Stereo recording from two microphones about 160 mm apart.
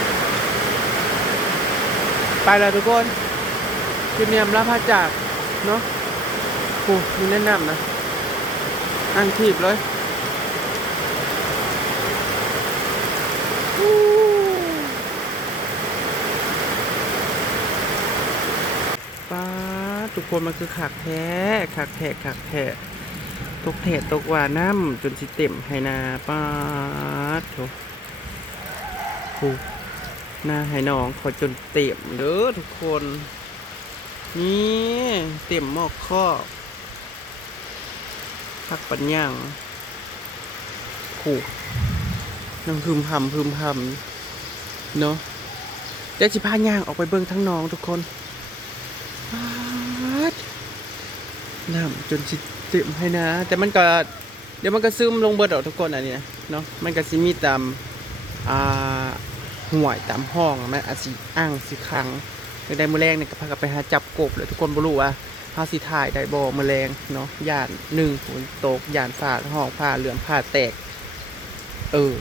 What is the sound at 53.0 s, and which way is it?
Speech, 15° right (ahead or behind).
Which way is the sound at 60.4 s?
30° right (ahead or behind).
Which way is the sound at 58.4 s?
30° right (ahead or behind).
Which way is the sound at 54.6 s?
25° right (ahead or behind).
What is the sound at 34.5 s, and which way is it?
Speech, 25° left (ahead or behind).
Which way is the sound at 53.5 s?
30° right (ahead or behind).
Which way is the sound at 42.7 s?
20° right (ahead or behind).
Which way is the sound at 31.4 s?
10° left (ahead or behind).